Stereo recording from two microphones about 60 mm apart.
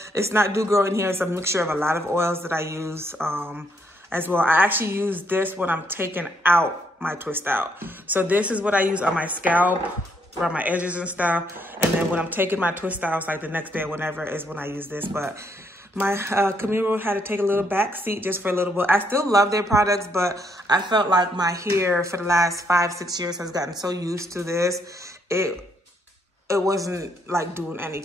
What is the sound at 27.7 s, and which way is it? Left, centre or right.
Speech, right.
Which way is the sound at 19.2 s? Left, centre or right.
Right.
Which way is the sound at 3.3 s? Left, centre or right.
Right.